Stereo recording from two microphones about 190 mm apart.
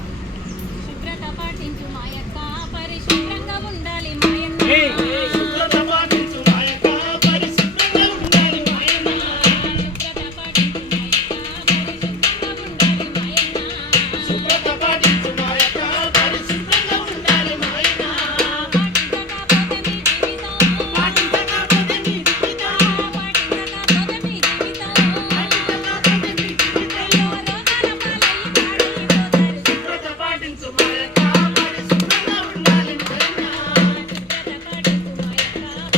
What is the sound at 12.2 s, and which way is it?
Music, 20° left (ahead or behind).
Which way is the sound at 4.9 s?
15° left (ahead or behind).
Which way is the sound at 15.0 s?
20° left (ahead or behind).